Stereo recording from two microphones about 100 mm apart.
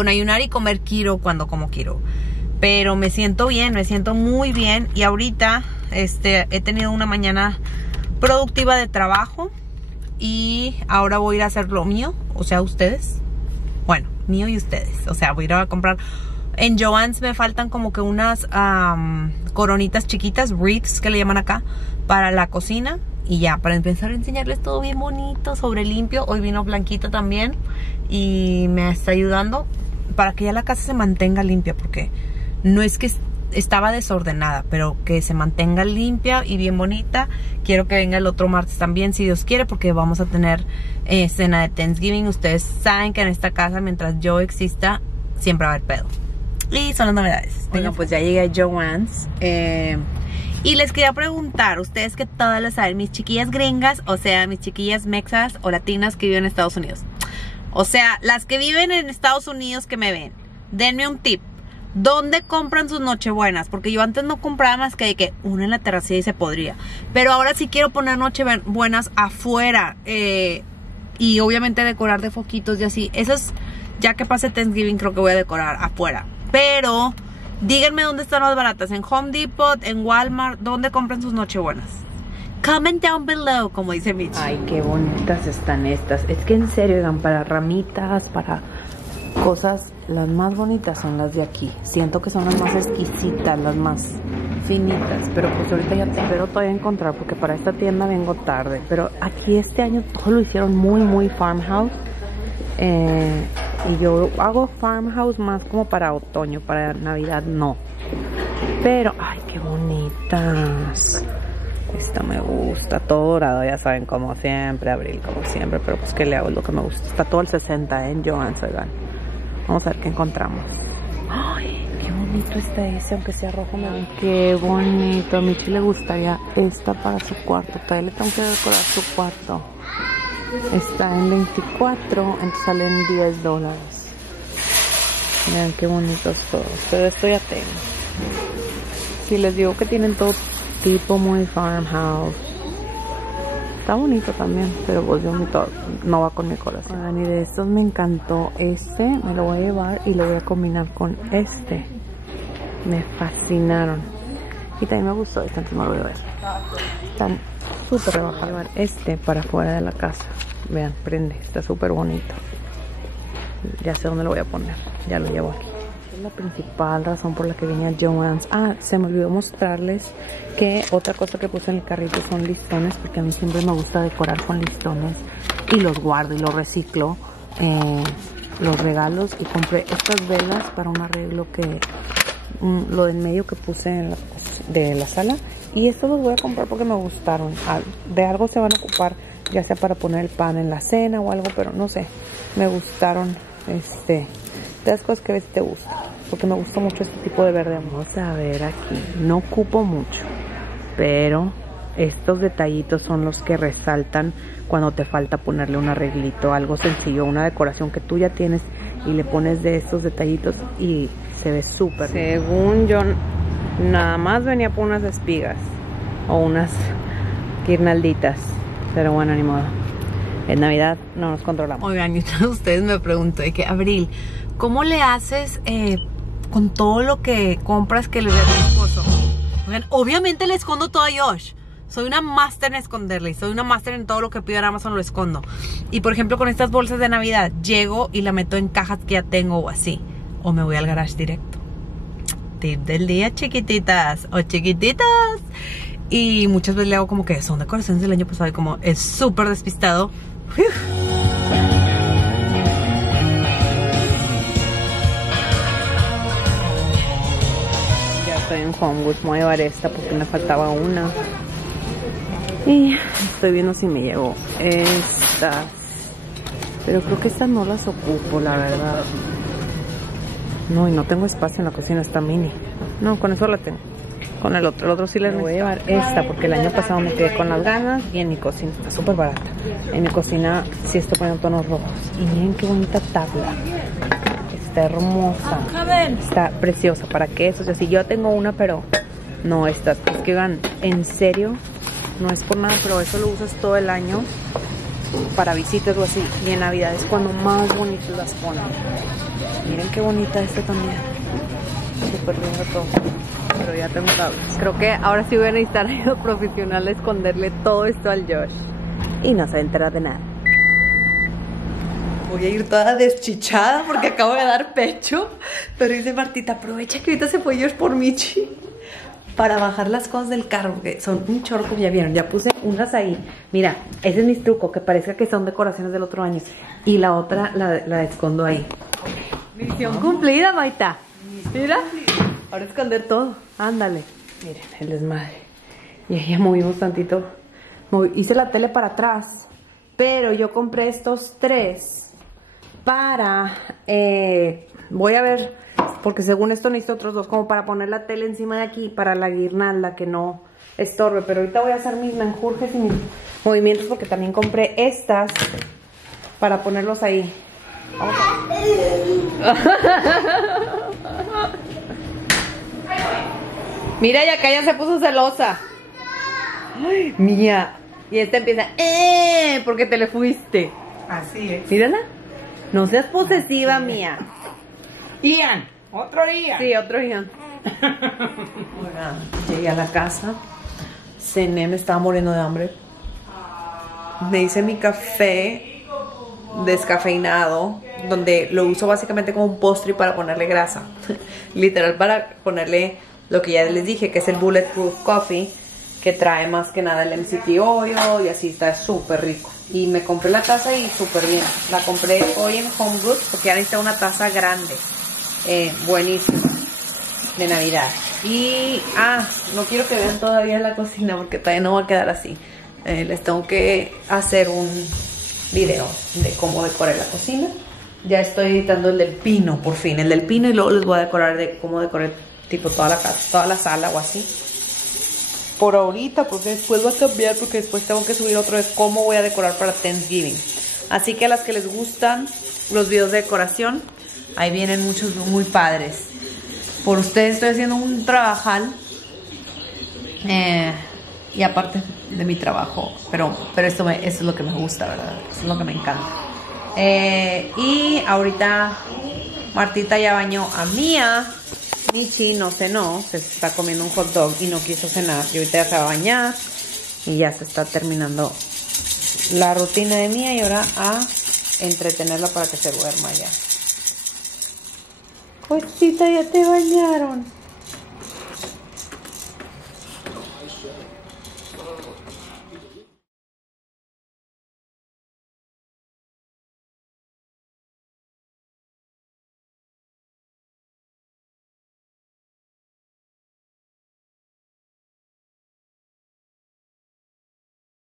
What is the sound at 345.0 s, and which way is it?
Chopping, 25° right (ahead or behind).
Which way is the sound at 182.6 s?
30° right (ahead or behind).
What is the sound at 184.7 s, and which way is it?
Speech, 35° right (ahead or behind).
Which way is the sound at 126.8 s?
45° right (ahead or behind).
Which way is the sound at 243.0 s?
Centre (ahead or behind).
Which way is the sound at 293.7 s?
10° left (ahead or behind).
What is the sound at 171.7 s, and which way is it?
Speech, 30° right (ahead or behind).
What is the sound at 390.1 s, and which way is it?
A woman's voice, 15° left (ahead or behind).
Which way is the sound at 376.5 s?
20° right (ahead or behind).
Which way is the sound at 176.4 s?
50° right (ahead or behind).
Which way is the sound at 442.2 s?
5° left (ahead or behind).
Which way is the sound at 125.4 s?
20° right (ahead or behind).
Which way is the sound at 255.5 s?
15° left (ahead or behind).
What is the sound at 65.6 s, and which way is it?
Speech, 10° right (ahead or behind).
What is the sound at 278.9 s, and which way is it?
Speech, 20° right (ahead or behind).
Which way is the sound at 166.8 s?
30° right (ahead or behind).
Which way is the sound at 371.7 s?
20° right (ahead or behind).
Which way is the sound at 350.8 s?
15° right (ahead or behind).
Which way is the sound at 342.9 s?
35° right (ahead or behind).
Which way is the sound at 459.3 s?
20° right (ahead or behind).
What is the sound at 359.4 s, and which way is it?
Speech, 15° right (ahead or behind).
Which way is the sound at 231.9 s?
15° left (ahead or behind).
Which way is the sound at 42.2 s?
15° right (ahead or behind).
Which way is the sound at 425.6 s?
15° left (ahead or behind).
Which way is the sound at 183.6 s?
20° right (ahead or behind).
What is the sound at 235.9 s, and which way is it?
A man's voice, 10° right (ahead or behind).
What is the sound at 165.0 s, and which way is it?
Speech, 20° right (ahead or behind).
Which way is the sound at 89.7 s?
40° right (ahead or behind).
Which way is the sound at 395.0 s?
15° right (ahead or behind).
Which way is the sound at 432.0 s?
Centre (ahead or behind).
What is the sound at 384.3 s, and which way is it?
A woman's voice, 15° left (ahead or behind).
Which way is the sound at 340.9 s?
20° right (ahead or behind).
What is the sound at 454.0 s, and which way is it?
Speech, 20° right (ahead or behind).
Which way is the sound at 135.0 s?
20° right (ahead or behind).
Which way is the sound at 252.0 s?
15° left (ahead or behind).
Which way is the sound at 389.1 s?
5° right (ahead or behind).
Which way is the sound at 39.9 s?
10° left (ahead or behind).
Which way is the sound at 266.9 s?
25° right (ahead or behind).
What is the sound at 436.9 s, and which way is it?
Speech, 20° left (ahead or behind).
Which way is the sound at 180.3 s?
15° left (ahead or behind).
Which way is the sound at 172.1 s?
20° right (ahead or behind).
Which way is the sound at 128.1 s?
20° right (ahead or behind).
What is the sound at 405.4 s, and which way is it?
A woman's voice, 20° right (ahead or behind).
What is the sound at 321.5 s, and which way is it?
A woman's voice, 15° right (ahead or behind).